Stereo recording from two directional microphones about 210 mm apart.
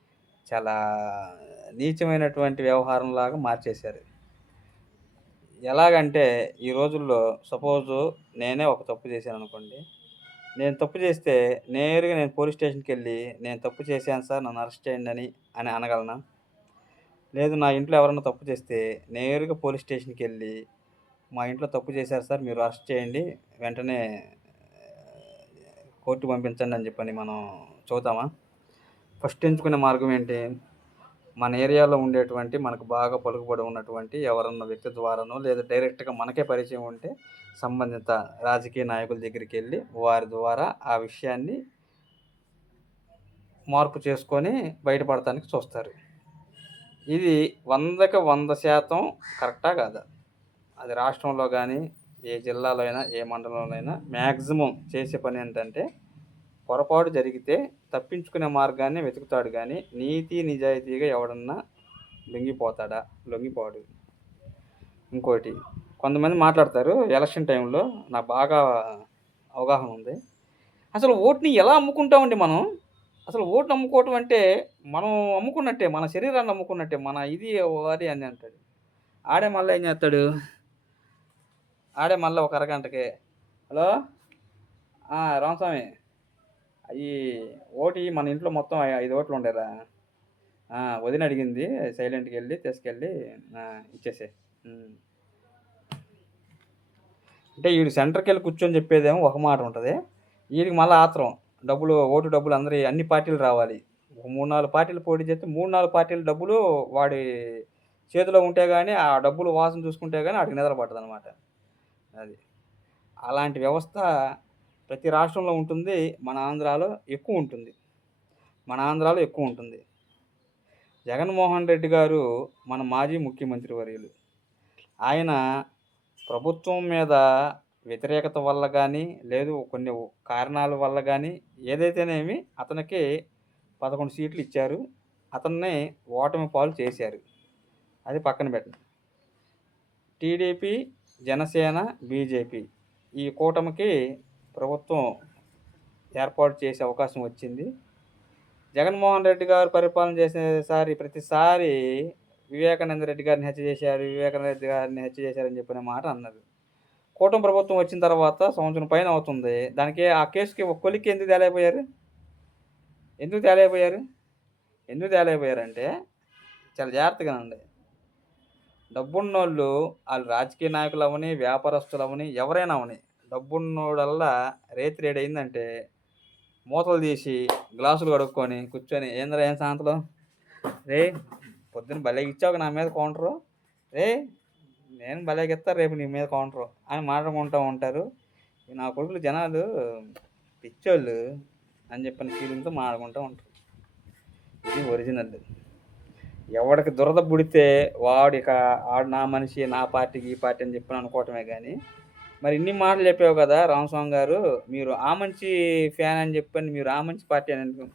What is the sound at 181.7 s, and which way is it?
Speech, centre (ahead or behind).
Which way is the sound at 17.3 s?
Centre (ahead or behind).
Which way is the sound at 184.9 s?
Centre (ahead or behind).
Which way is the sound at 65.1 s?
5° right (ahead or behind).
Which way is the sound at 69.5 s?
5° right (ahead or behind).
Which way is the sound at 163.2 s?
Centre (ahead or behind).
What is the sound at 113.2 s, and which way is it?
Speech, centre (ahead or behind).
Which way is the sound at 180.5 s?
10° right (ahead or behind).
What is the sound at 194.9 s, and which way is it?
Speech, centre (ahead or behind).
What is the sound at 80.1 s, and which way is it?
Speech, 40° right (ahead or behind).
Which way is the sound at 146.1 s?
Centre (ahead or behind).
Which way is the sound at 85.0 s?
10° right (ahead or behind).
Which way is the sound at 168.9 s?
5° right (ahead or behind).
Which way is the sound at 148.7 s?
5° right (ahead or behind).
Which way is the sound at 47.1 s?
5° right (ahead or behind).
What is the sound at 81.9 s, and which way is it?
A man's voice, centre (ahead or behind).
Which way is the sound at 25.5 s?
Centre (ahead or behind).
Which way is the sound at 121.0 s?
Centre (ahead or behind).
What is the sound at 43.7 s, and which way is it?
Speech, 5° right (ahead or behind).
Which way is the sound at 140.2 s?
5° right (ahead or behind).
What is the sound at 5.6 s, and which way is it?
Speech, centre (ahead or behind).